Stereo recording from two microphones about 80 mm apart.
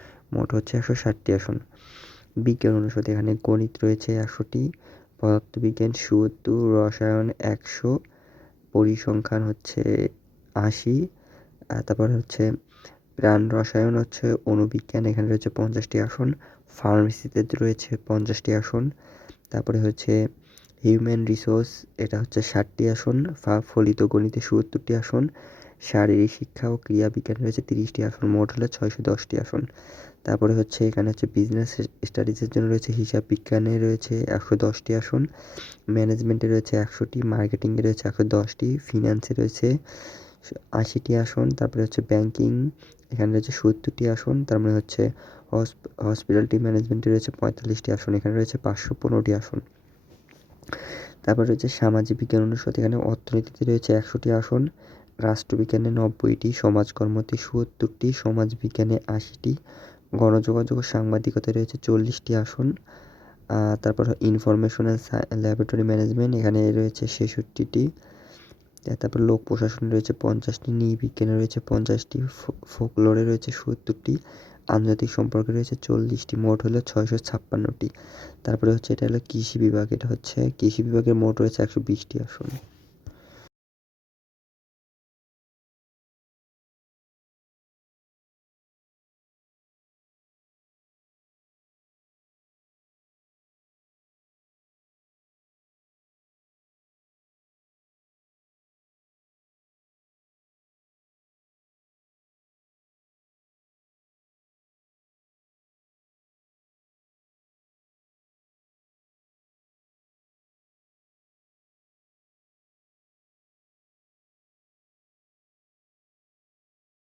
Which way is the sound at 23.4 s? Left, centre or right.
Left.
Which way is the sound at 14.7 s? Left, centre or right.
Left.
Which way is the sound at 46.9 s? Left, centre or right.
Left.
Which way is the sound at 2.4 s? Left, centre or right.
Left.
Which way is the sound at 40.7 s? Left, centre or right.
Left.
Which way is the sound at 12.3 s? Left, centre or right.
Left.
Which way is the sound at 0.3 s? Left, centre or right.
Centre.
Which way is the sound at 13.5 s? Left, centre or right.
Left.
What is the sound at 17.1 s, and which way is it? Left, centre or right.
Speech, left.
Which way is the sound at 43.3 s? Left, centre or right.
Left.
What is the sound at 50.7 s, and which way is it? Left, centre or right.
Speech, left.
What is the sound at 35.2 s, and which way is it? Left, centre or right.
Speech, centre.